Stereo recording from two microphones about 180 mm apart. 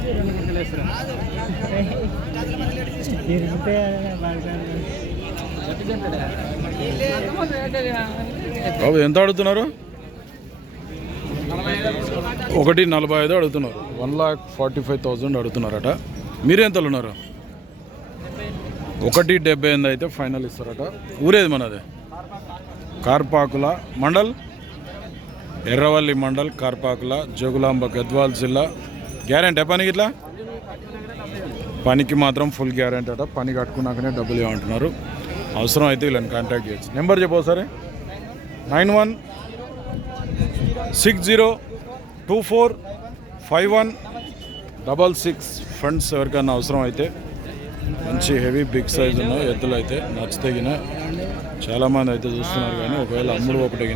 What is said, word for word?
బాబు ఎంత అడుగుతున్నారు? ఒకటి నలభై ఐదు అడుగుతున్నారు. One lock forty five thousand అడుగుతున్నారట. మీరు ఎంతలు ఉన్నారు? ఒకటి డెబ్బై ఎనిమిది అయితే ఫైనల్ ఇస్తారట. ఊరేది మనది? కార్పాకుల మండల్, ఎర్రవల్లి మండల్, కార్పాకుల, జోగులాంబ, గద్వాల్ జిల్లా. గ్యారెంటీ పనికి ఇట్లా? పనికి మాత్రం ఫుల్ గ్యారెంటీ అట. పని కట్టుకున్నాకనే డబ్బులు ఏమంటున్నారు. అవసరం అయితే వీళ్ళని కాంటాక్ట్ చేయొచ్చు. నెంబర్ చెప్పు సరే. Nine one six zero two four five one double six. Friends ఎవరికైనా అవసరం అయితే మంచి హెవీ బిగ్ సైజ్ ఉన్న ఎద్దులు అయితే నచ్చితగిన చాలామంది అయితే చూస్తున్నారు. కానీ ఒకవేళ అమ్ముడు ఒకటి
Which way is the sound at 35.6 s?
5° right (ahead or behind).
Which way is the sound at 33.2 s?
20° right (ahead or behind).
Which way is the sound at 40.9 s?
5° right (ahead or behind).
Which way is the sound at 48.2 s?
5° right (ahead or behind).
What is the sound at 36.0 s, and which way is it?
Speech, 5° right (ahead or behind).